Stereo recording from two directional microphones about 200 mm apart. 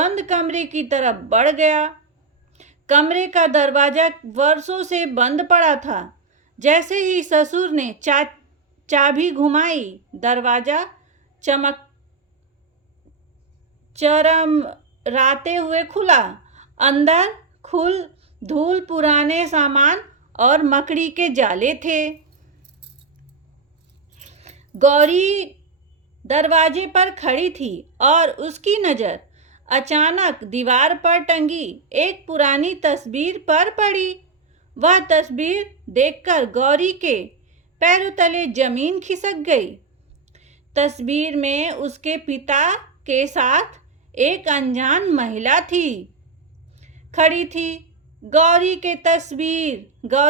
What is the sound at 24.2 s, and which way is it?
Scissors, 35° right (ahead or behind).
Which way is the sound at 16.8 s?
35° right (ahead or behind).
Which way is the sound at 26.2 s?
35° right (ahead or behind).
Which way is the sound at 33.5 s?
35° right (ahead or behind).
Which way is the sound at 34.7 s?
35° right (ahead or behind).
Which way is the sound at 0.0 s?
35° right (ahead or behind).